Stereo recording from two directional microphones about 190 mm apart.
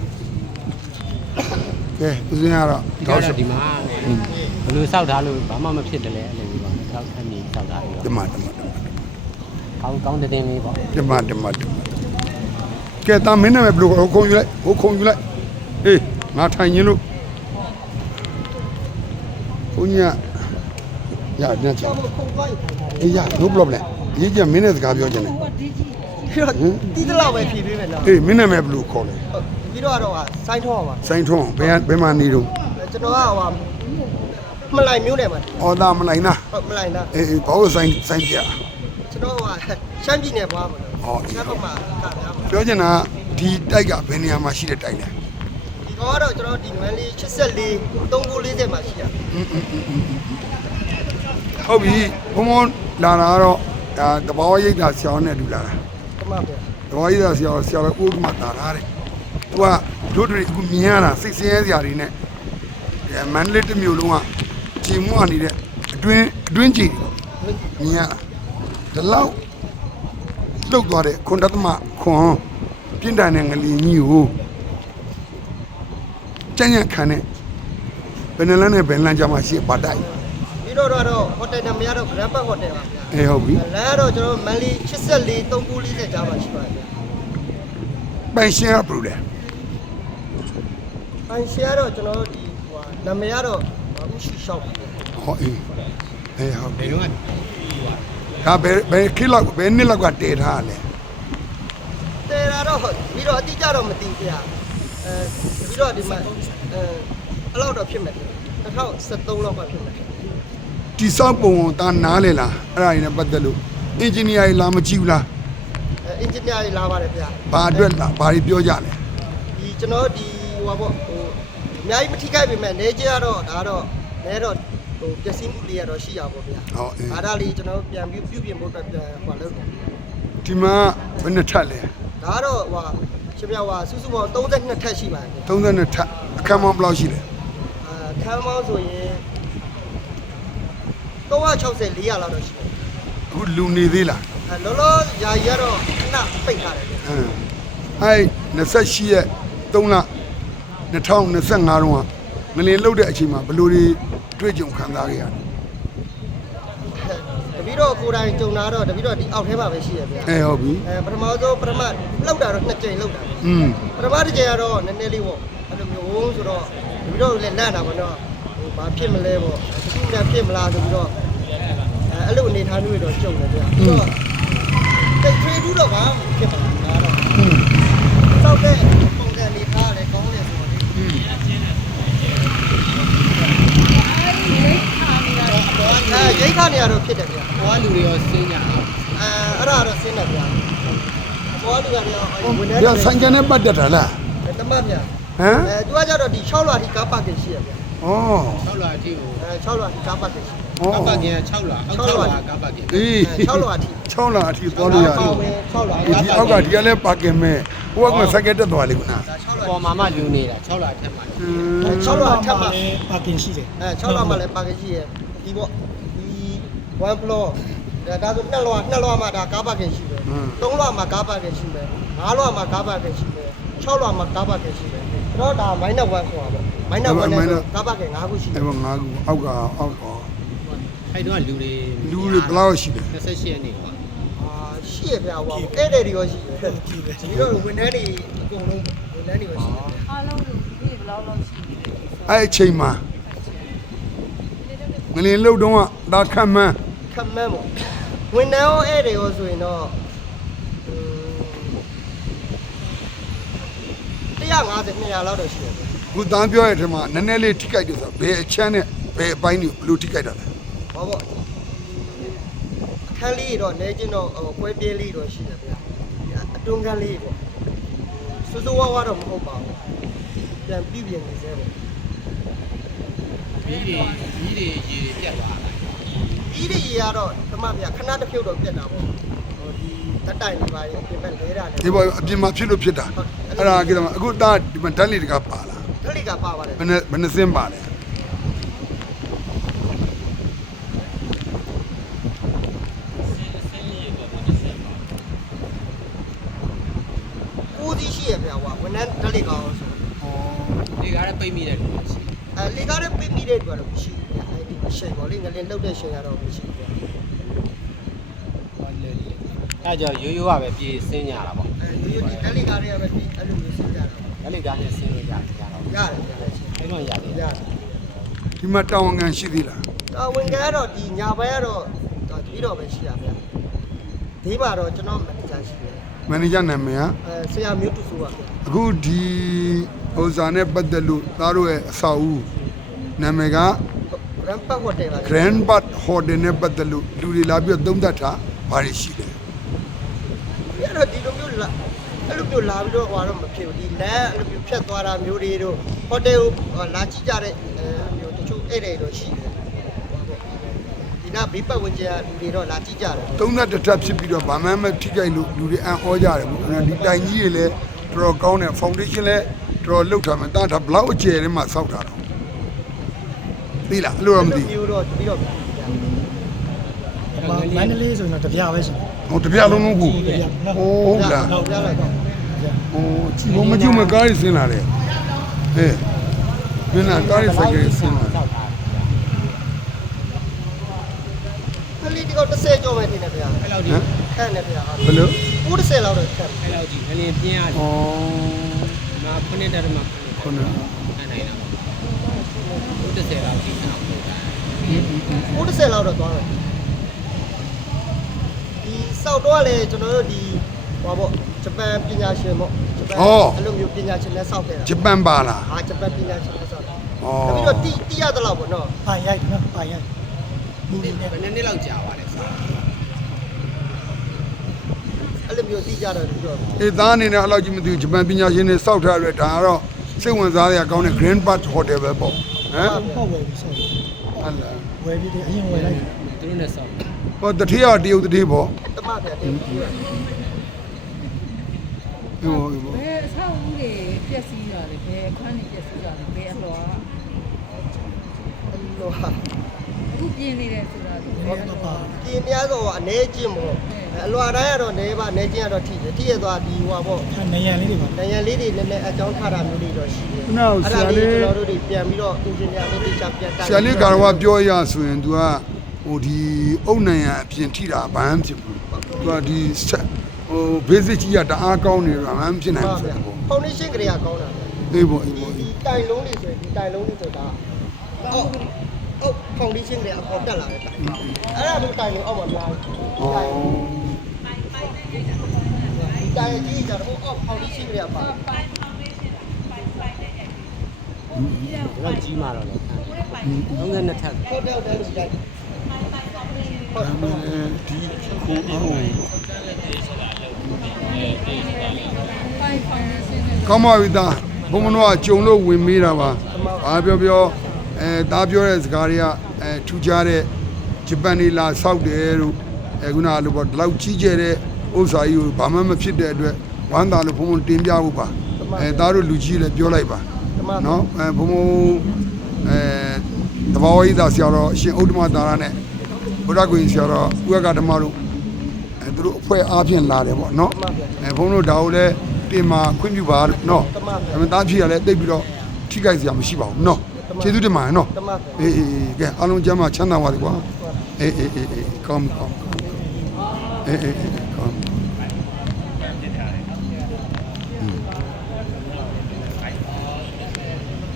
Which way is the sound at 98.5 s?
Centre (ahead or behind).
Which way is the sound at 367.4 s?
25° right (ahead or behind).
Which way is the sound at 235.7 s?
Centre (ahead or behind).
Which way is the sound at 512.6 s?
Centre (ahead or behind).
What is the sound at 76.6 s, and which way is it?
Speech, 5° right (ahead or behind).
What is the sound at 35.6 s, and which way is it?
Speech, 15° right (ahead or behind).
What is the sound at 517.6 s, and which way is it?
A man's voice, 5° left (ahead or behind).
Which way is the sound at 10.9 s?
5° right (ahead or behind).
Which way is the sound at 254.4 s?
5° right (ahead or behind).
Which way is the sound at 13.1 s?
5° right (ahead or behind).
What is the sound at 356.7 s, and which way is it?
A man's voice, 15° right (ahead or behind).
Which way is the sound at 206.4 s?
10° right (ahead or behind).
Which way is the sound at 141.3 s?
5° left (ahead or behind).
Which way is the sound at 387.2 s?
60° right (ahead or behind).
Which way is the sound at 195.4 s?
10° right (ahead or behind).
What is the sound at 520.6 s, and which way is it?
A man's voice, centre (ahead or behind).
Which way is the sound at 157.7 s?
Centre (ahead or behind).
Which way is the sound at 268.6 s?
5° left (ahead or behind).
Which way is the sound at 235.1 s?
Centre (ahead or behind).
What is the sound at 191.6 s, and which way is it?
Speech, 30° left (ahead or behind).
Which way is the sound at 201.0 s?
60° right (ahead or behind).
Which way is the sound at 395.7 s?
5° left (ahead or behind).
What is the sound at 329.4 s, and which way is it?
A man's voice, 5° left (ahead or behind).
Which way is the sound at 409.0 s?
20° right (ahead or behind).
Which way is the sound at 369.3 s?
Centre (ahead or behind).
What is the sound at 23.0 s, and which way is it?
Speech, 25° right (ahead or behind).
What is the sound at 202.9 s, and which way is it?
Speech, 5° right (ahead or behind).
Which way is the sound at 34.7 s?
5° left (ahead or behind).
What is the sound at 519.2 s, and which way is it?
Speech, 20° left (ahead or behind).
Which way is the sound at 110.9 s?
Centre (ahead or behind).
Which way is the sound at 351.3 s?
Centre (ahead or behind).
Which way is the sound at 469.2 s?
50° left (ahead or behind).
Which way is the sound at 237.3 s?
60° left (ahead or behind).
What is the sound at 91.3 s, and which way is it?
Speech, 15° left (ahead or behind).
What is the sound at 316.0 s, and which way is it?
Speech, 50° left (ahead or behind).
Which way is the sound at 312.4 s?
60° left (ahead or behind).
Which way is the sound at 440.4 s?
60° left (ahead or behind).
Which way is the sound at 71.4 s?
5° right (ahead or behind).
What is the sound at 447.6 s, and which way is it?
Speech, 25° right (ahead or behind).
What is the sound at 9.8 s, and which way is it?
Speech, 20° right (ahead or behind).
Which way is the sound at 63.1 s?
10° right (ahead or behind).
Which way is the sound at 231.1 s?
60° right (ahead or behind).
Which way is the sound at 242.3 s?
5° right (ahead or behind).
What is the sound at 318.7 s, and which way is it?
Speech, 10° right (ahead or behind).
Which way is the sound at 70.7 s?
20° right (ahead or behind).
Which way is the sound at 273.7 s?
60° right (ahead or behind).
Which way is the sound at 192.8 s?
25° right (ahead or behind).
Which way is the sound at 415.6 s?
Centre (ahead or behind).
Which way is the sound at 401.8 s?
Centre (ahead or behind).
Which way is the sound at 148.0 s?
Centre (ahead or behind).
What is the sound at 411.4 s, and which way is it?
Speech, 60° right (ahead or behind).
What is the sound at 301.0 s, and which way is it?
Boat, 60° right (ahead or behind).